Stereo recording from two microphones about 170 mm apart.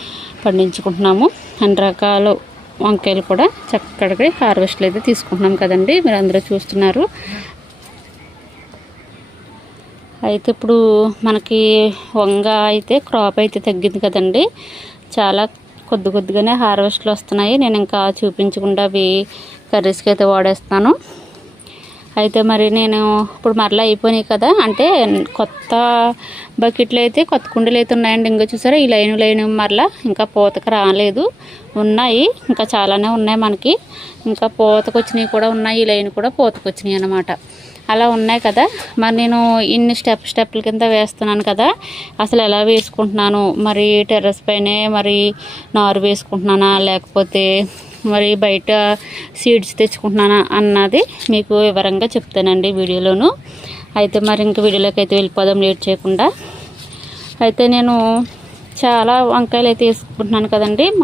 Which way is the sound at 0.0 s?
Centre (ahead or behind).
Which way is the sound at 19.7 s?
Centre (ahead or behind).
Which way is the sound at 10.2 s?
5° right (ahead or behind).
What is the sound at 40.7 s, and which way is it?
Speech, centre (ahead or behind).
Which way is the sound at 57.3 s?
5° right (ahead or behind).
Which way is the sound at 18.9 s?
40° right (ahead or behind).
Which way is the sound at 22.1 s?
10° right (ahead or behind).